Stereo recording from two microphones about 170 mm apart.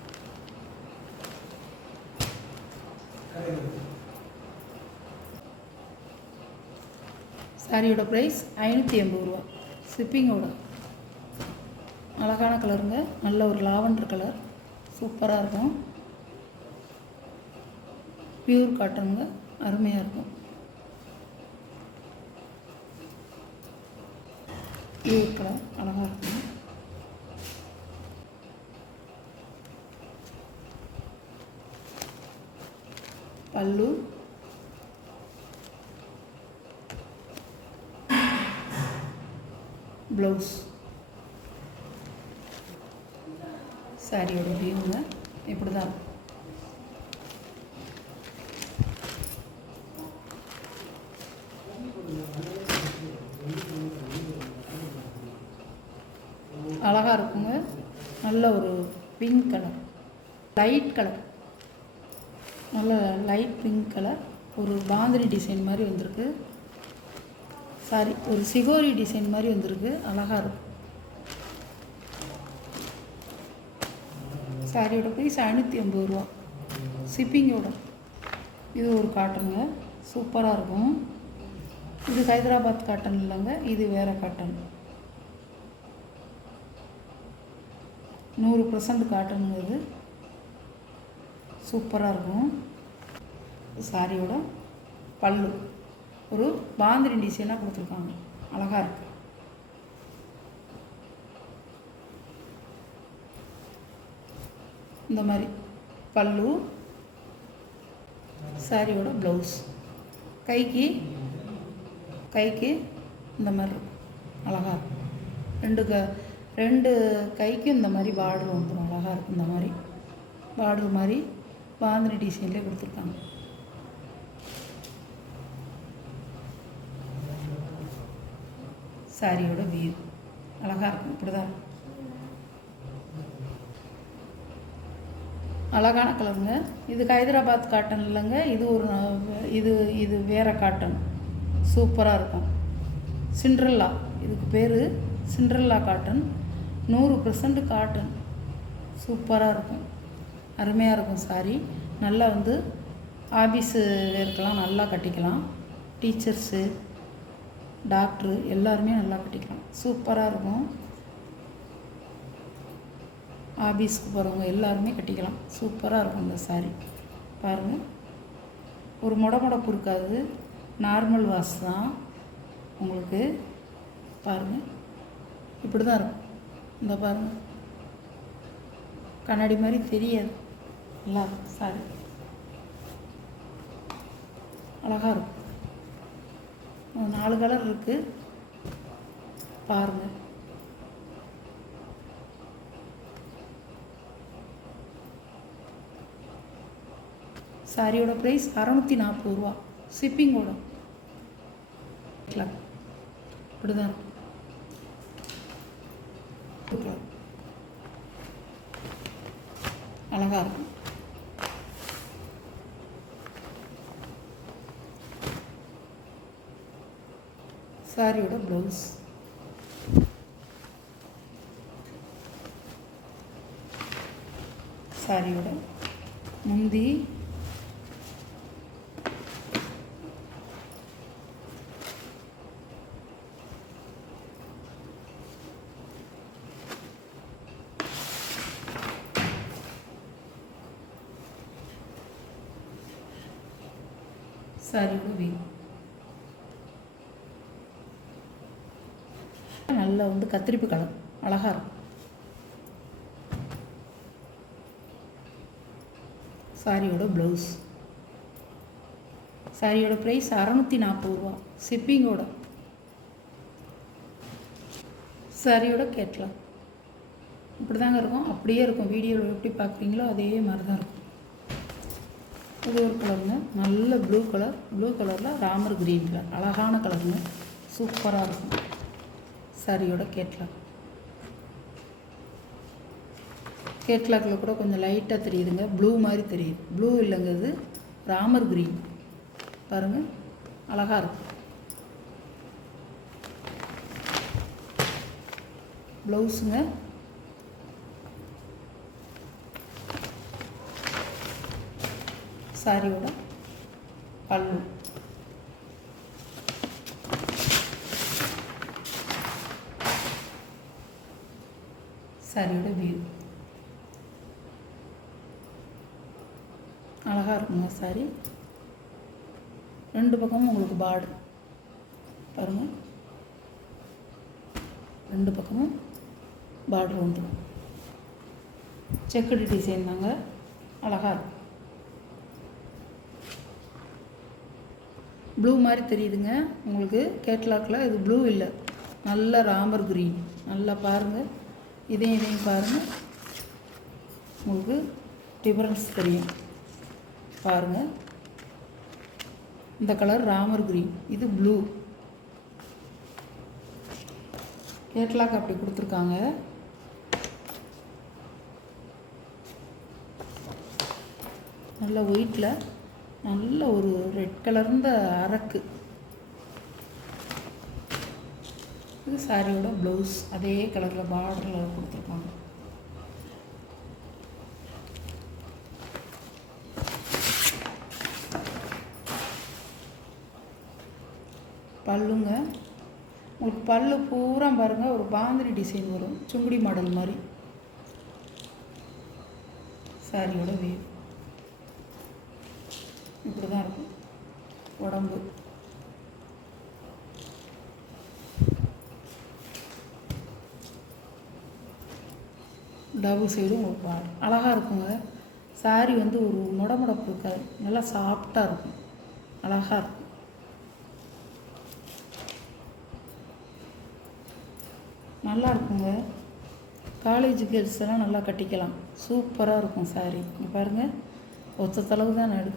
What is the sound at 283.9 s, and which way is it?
A woman's voice, 55° left (ahead or behind).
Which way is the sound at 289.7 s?
55° left (ahead or behind).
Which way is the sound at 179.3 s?
55° left (ahead or behind).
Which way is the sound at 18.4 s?
50° left (ahead or behind).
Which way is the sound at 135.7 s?
55° left (ahead or behind).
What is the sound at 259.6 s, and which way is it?
Speech, 50° left (ahead or behind).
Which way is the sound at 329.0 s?
40° left (ahead or behind).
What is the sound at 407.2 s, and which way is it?
A woman's voice, 55° left (ahead or behind).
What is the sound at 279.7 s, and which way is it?
Speech, 55° left (ahead or behind).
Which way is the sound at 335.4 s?
55° left (ahead or behind).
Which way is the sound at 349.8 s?
55° left (ahead or behind).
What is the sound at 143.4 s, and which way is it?
A woman's voice, 55° left (ahead or behind).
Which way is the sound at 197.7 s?
55° left (ahead or behind).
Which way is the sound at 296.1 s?
55° left (ahead or behind).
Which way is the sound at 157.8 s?
55° left (ahead or behind).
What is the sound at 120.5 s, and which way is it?
A woman's voice, 55° left (ahead or behind).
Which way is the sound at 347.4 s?
50° left (ahead or behind).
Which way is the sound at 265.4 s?
55° left (ahead or behind).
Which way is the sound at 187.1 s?
50° left (ahead or behind).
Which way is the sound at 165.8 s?
55° left (ahead or behind).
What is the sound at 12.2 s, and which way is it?
A woman's voice, 55° left (ahead or behind).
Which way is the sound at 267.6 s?
60° left (ahead or behind).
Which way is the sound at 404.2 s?
55° left (ahead or behind).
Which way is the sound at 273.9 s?
50° left (ahead or behind).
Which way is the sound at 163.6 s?
50° left (ahead or behind).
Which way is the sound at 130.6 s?
60° left (ahead or behind).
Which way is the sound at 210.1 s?
55° left (ahead or behind).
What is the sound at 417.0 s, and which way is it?
A woman's voice, 50° left (ahead or behind).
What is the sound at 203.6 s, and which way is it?
A woman's voice, 50° left (ahead or behind).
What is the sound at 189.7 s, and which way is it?
A woman's voice, 50° left (ahead or behind).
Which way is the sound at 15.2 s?
50° left (ahead or behind).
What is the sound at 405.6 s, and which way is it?
A woman's voice, 50° left (ahead or behind).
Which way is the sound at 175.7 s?
55° left (ahead or behind).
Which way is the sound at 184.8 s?
50° left (ahead or behind).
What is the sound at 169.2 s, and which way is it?
Speech, 50° left (ahead or behind).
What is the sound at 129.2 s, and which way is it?
A woman's voice, 60° left (ahead or behind).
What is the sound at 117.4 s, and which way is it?
A woman's voice, 55° left (ahead or behind).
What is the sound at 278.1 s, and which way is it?
Speech, 45° left (ahead or behind).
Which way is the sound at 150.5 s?
60° left (ahead or behind).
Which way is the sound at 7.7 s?
55° left (ahead or behind).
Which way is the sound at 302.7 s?
55° left (ahead or behind).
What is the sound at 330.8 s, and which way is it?
A woman's voice, 45° left (ahead or behind).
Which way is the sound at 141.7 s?
55° left (ahead or behind).